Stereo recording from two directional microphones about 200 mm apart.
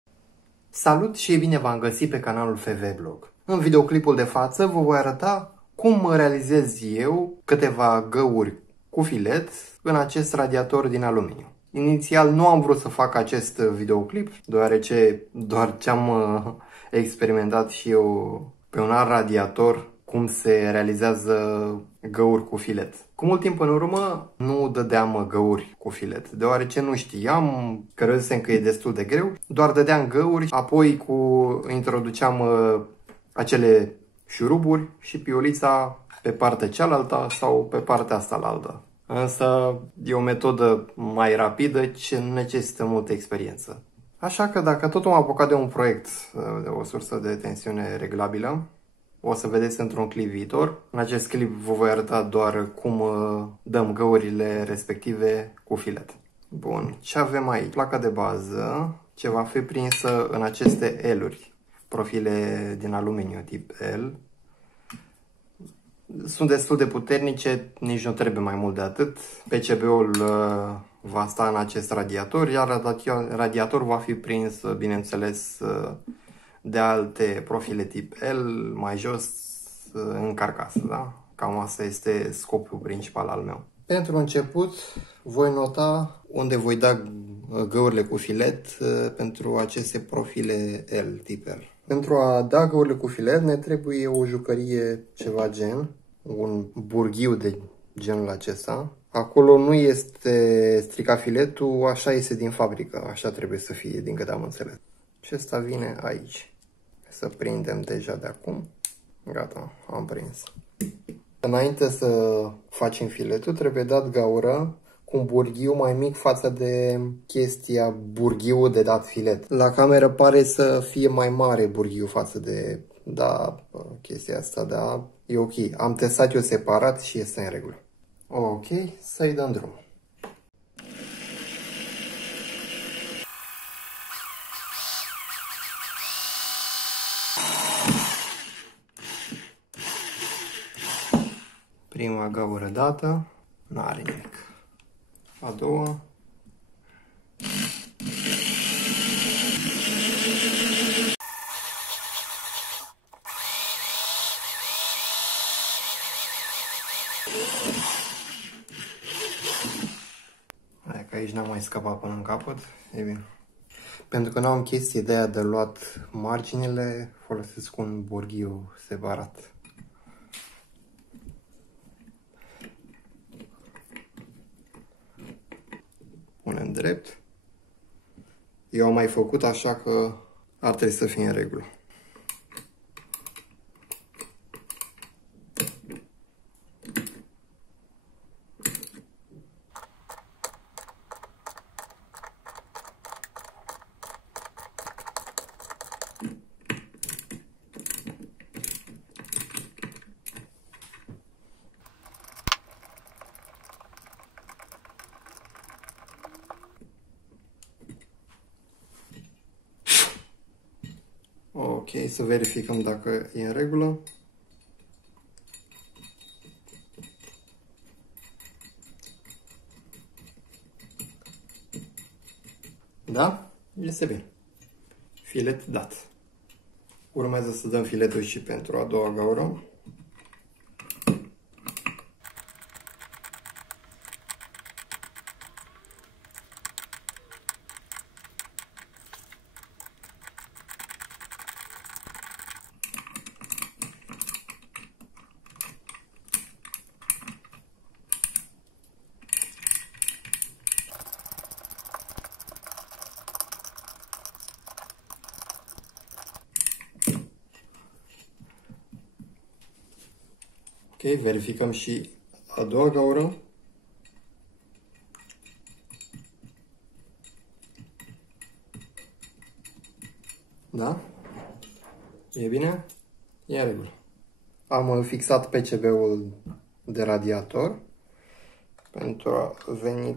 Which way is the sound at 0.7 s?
Centre (ahead or behind).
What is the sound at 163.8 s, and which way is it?
Speech, 15° left (ahead or behind).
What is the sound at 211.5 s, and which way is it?
Speech, 30° left (ahead or behind).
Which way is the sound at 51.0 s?
10° right (ahead or behind).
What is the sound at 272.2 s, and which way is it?
Speech, 30° left (ahead or behind).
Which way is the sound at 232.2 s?
Centre (ahead or behind).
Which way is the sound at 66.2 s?
10° left (ahead or behind).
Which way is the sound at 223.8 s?
35° left (ahead or behind).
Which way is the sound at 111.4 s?
10° left (ahead or behind).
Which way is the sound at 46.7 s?
Centre (ahead or behind).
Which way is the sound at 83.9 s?
20° left (ahead or behind).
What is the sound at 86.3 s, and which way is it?
Speech, 40° left (ahead or behind).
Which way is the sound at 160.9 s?
40° left (ahead or behind).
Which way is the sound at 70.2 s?
5° left (ahead or behind).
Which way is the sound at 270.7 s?
25° left (ahead or behind).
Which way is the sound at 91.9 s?
10° right (ahead or behind).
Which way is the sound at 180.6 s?
50° left (ahead or behind).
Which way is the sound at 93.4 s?
15° right (ahead or behind).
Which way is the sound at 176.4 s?
45° left (ahead or behind).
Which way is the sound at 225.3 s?
35° left (ahead or behind).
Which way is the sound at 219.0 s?
15° left (ahead or behind).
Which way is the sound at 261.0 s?
30° left (ahead or behind).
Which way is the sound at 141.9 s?
40° left (ahead or behind).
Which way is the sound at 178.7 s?
40° left (ahead or behind).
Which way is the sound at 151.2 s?
5° left (ahead or behind).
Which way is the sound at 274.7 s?
10° left (ahead or behind).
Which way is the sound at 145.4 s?
30° left (ahead or behind).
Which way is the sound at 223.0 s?
25° left (ahead or behind).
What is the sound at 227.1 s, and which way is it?
Speech, 35° left (ahead or behind).